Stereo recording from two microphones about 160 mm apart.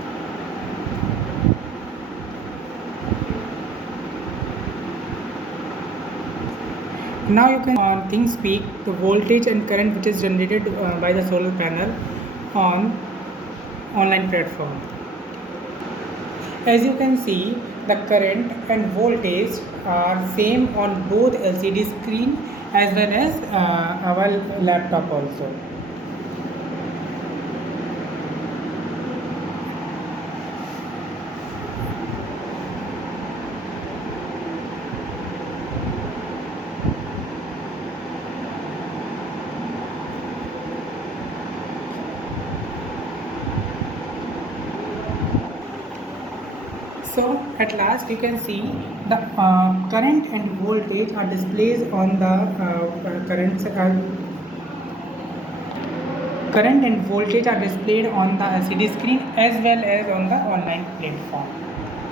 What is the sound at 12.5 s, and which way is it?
A woman's voice, 50° right (ahead or behind).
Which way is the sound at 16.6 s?
70° right (ahead or behind).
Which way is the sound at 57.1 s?
25° right (ahead or behind).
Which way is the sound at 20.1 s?
60° right (ahead or behind).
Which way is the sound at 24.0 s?
25° right (ahead or behind).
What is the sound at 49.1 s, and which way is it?
A woman's voice, 25° right (ahead or behind).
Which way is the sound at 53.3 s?
15° right (ahead or behind).